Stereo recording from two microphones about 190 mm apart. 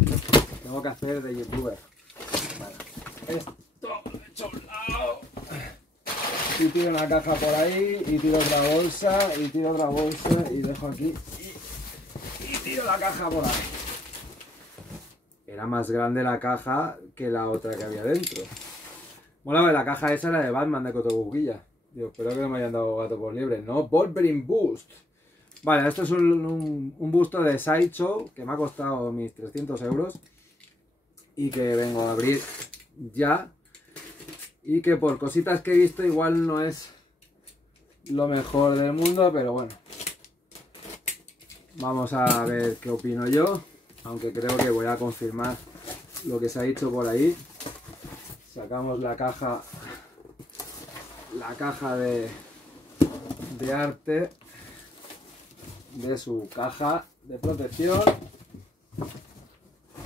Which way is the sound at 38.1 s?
25° left (ahead or behind).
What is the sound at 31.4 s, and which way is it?
Speech, 20° left (ahead or behind).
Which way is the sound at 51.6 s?
5° left (ahead or behind).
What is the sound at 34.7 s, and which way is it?
Speech, 10° left (ahead or behind).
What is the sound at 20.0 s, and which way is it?
Speech, 10° left (ahead or behind).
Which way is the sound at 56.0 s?
20° left (ahead or behind).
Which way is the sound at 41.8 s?
10° left (ahead or behind).